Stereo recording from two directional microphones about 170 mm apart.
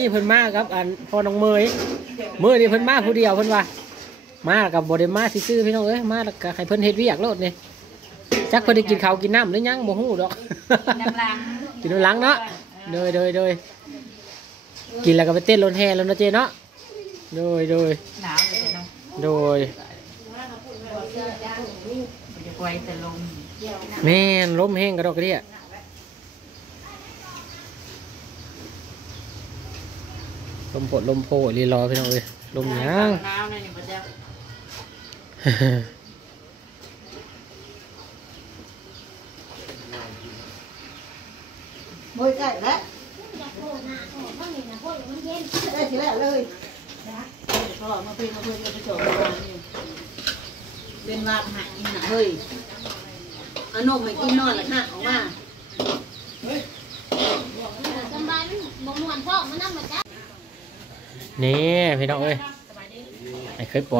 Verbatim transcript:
นี่เพิ่นมาครับอันพอน้องเมยเมื่อนี่เพิ่นมาผู้เดียวเพิ่นว่ามากับบริมาซื่อพี่น้องเอ้ยมาแล้วก็ให้เพิ่นเฮ็ดเวียกโลดนี่จักเพิ่นได้กินข้าวกินน้ำหรือยังบ่ฮู้ดอกกินน้ำล้างเนาะโดยโดยโดยกินแล้วก็ไปเต้นรถแห่แล้วนะเจ๊เนาะโดยโดยโดยแม่นล้มแห้งกระดอกกระเดี่ยลมปดลมโพลีรอพี่น้องเลยลมยางมวยไก่แล้วได้ทีแรกเลยพ่อมาเพื่อนมาเพื่อนจะไปโฉบเป็นวาดหายหนาเฮ้ยเอานมให้กินนอนละค่ะออกมาสบายมันบ่ม่วนท้องมันนั่งมาจ้ะนี่พี่น้องเอ้ยไอ้เคยปวด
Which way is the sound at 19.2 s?
5° right (ahead or behind).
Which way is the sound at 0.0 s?
20° right (ahead or behind).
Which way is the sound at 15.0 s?
10° right (ahead or behind).